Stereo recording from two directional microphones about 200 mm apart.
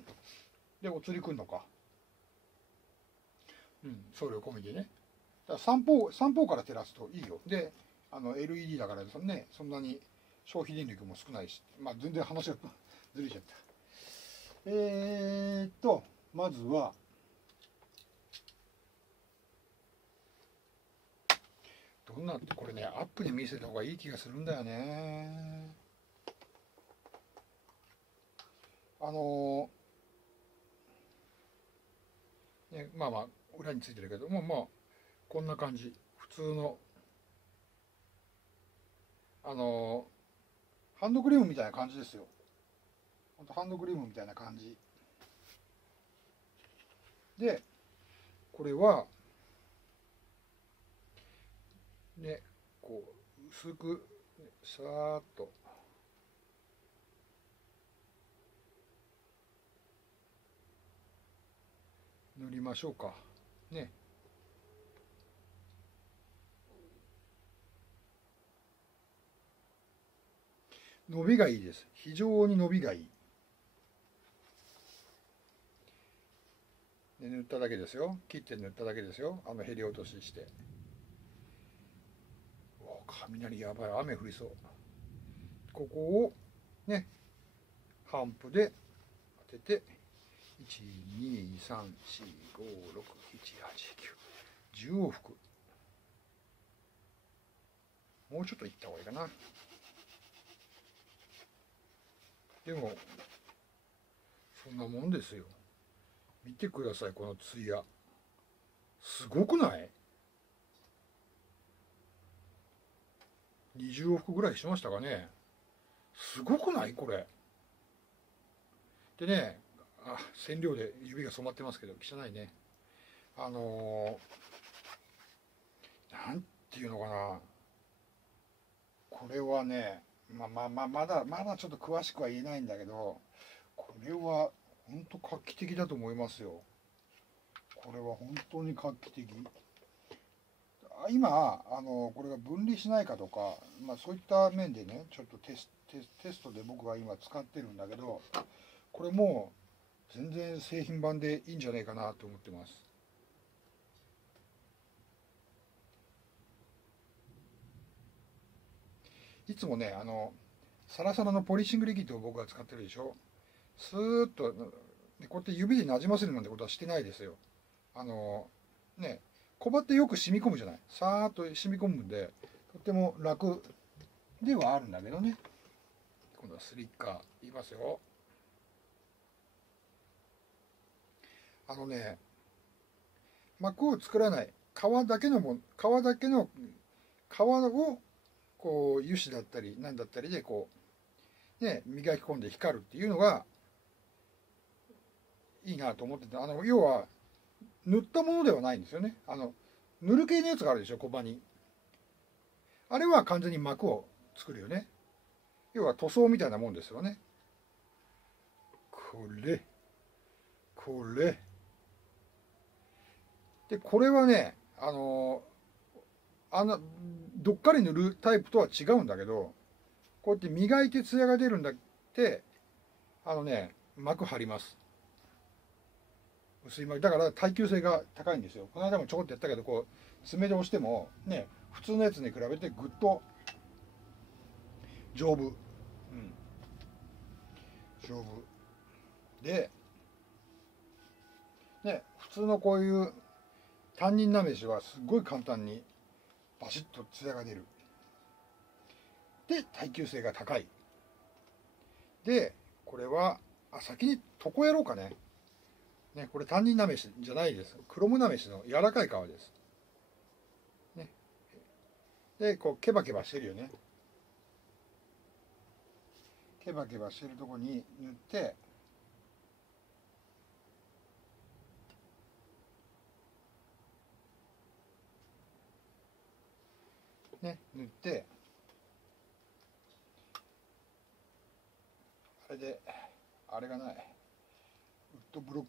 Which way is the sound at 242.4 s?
5° left (ahead or behind).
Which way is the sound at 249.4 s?
5° left (ahead or behind).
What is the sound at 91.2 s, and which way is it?
Speech, 10° left (ahead or behind).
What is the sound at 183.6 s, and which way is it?
Speech, 10° left (ahead or behind).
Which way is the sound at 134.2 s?
5° right (ahead or behind).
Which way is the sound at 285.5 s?
Centre (ahead or behind).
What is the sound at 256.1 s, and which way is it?
Speech, 10° left (ahead or behind).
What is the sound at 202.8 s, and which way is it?
Speech, 5° left (ahead or behind).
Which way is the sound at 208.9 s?
10° left (ahead or behind).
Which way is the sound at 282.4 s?
Centre (ahead or behind).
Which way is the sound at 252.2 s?
10° left (ahead or behind).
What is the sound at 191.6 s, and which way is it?
Speech, 10° left (ahead or behind).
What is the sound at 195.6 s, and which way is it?
Speech, 10° left (ahead or behind).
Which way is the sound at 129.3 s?
Centre (ahead or behind).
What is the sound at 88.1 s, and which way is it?
Speech, 10° left (ahead or behind).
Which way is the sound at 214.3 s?
10° left (ahead or behind).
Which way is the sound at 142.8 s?
10° right (ahead or behind).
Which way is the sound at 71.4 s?
10° left (ahead or behind).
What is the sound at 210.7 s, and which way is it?
Speech, 10° left (ahead or behind).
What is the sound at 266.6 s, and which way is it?
Speech, centre (ahead or behind).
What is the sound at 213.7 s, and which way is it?
Speech, 10° left (ahead or behind).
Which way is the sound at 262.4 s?
10° left (ahead or behind).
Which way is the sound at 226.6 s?
5° left (ahead or behind).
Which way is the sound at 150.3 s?
Centre (ahead or behind).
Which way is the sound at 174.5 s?
30° right (ahead or behind).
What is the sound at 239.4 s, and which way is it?
Speech, 5° left (ahead or behind).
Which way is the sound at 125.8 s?
10° left (ahead or behind).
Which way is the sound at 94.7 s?
10° left (ahead or behind).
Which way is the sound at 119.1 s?
10° left (ahead or behind).